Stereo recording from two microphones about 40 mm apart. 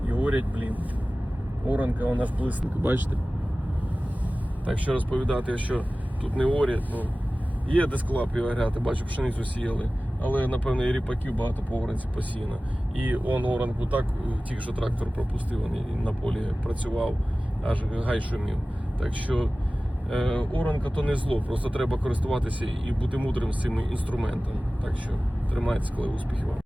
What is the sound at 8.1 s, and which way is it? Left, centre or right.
Speech, left.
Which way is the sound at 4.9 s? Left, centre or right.
Left.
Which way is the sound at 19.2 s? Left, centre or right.
Left.